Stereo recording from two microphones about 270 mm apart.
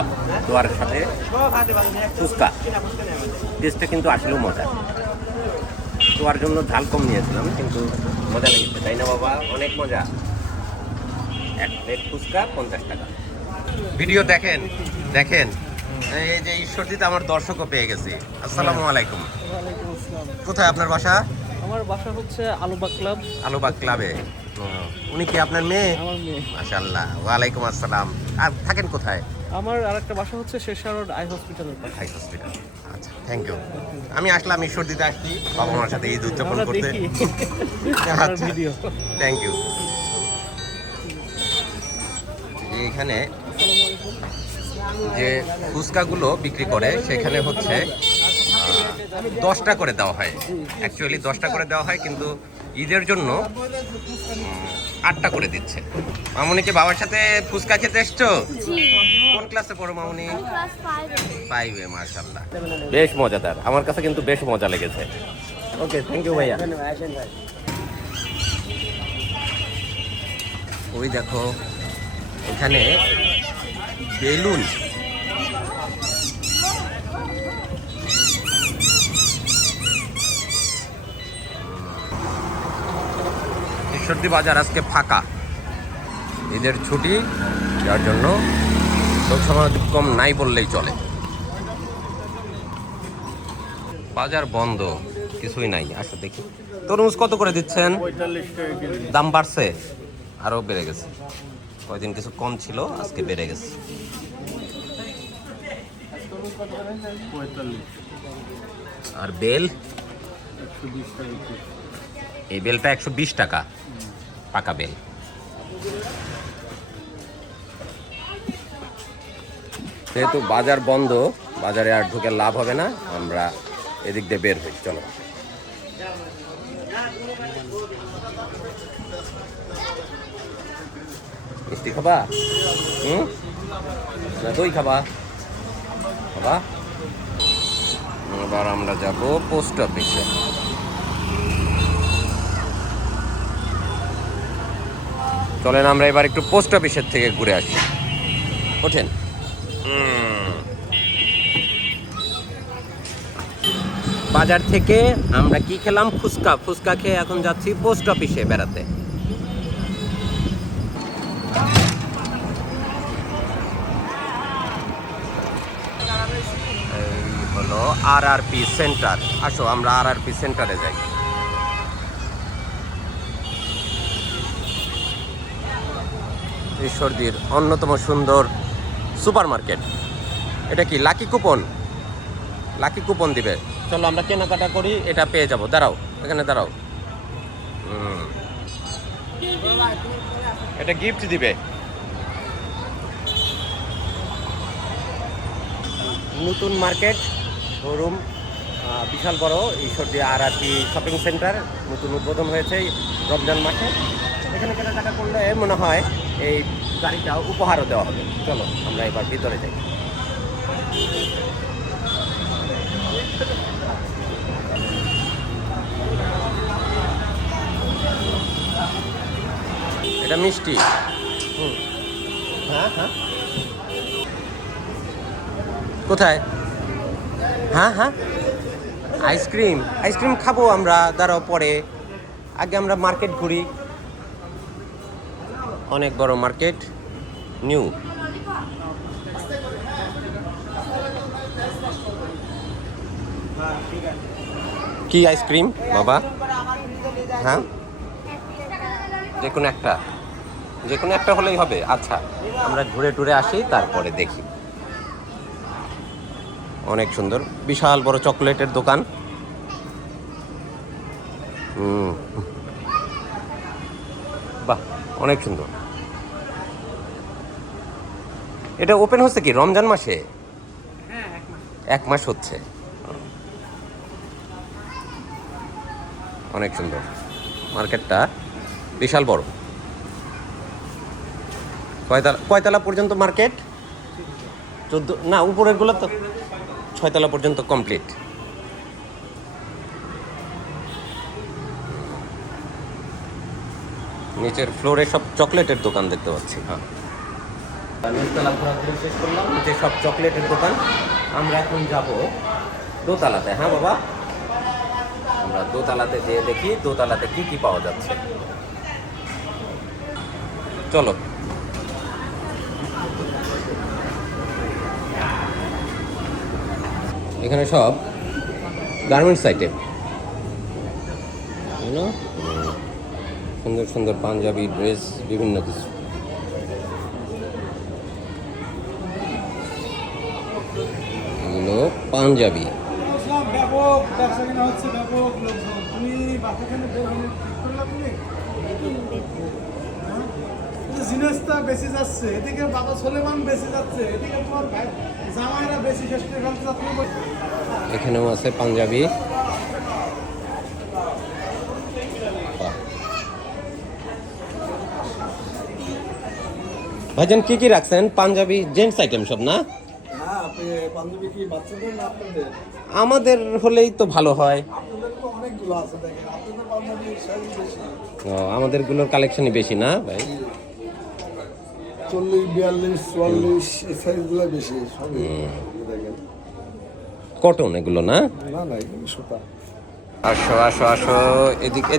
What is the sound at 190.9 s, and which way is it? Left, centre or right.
Speech, centre.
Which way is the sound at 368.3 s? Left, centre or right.
Centre.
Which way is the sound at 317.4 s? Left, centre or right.
Centre.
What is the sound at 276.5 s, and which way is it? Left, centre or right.
Speech, centre.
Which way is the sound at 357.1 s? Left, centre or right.
Centre.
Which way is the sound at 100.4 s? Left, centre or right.
Centre.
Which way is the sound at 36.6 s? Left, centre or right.
Centre.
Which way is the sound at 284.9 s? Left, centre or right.
Right.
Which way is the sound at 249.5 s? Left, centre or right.
Centre.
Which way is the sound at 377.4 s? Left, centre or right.
Centre.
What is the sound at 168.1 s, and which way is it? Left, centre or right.
Speech, centre.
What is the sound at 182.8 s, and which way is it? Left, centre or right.
Speech, centre.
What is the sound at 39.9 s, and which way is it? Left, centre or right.
Music, centre.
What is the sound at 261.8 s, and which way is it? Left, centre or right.
A man's voice, centre.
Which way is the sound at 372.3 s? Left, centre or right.
Centre.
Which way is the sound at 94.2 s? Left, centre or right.
Centre.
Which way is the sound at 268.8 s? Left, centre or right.
Centre.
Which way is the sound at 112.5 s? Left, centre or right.
Centre.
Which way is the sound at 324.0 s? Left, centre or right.
Centre.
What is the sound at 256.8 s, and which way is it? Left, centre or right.
A man's voice, centre.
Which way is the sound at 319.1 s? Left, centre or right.
Centre.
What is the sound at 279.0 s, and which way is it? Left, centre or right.
Speech, centre.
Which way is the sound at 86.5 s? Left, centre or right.
Centre.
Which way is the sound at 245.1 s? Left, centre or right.
Right.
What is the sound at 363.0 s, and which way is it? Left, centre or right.
A man's voice, centre.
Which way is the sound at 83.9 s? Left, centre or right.
Centre.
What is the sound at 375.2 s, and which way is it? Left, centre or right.
A man's voice, centre.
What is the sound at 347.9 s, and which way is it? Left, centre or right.
Speech, centre.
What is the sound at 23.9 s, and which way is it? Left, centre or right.
Speech, centre.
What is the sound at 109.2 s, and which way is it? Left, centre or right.
Speech, centre.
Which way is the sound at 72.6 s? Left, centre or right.
Centre.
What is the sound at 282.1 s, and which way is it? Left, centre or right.
Speech, centre.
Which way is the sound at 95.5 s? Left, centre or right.
Centre.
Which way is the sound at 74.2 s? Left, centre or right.
Centre.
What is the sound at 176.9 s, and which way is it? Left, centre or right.
Speech, centre.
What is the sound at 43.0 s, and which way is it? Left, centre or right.
Speech, centre.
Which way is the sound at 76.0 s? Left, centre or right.
Centre.